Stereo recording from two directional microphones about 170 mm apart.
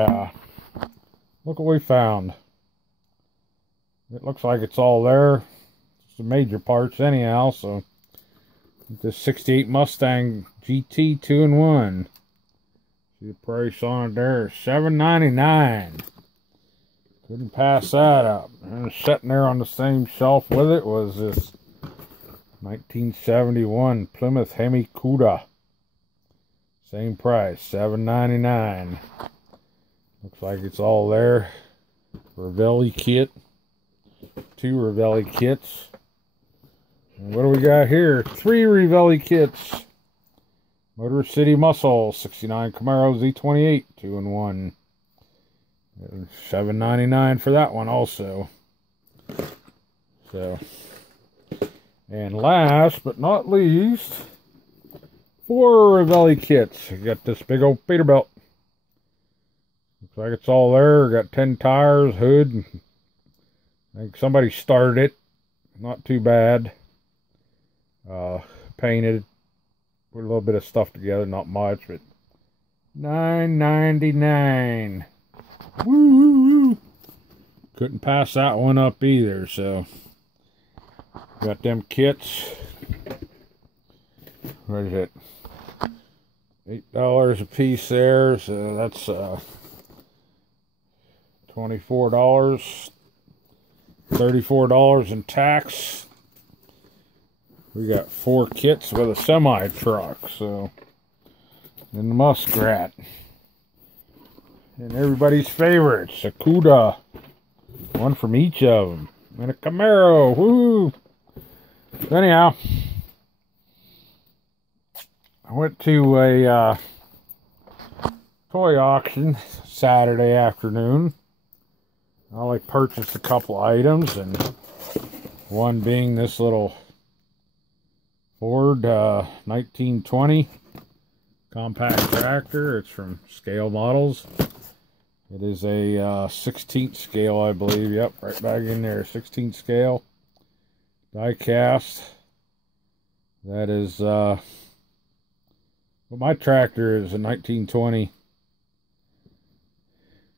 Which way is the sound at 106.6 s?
25° left (ahead or behind).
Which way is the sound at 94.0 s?
35° right (ahead or behind).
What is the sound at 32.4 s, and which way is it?
Speech, 30° right (ahead or behind).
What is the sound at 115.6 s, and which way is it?
Speech, 30° left (ahead or behind).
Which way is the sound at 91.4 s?
50° right (ahead or behind).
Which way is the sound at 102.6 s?
25° left (ahead or behind).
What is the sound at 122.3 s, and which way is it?
Speech, 10° right (ahead or behind).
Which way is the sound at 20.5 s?
25° left (ahead or behind).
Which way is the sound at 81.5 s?
Centre (ahead or behind).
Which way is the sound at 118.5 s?
30° right (ahead or behind).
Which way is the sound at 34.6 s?
25° right (ahead or behind).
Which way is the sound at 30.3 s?
20° right (ahead or behind).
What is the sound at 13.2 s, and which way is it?
Speech, 15° right (ahead or behind).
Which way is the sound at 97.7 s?
40° right (ahead or behind).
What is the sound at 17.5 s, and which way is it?
Speech, 35° right (ahead or behind).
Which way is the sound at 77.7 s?
35° right (ahead or behind).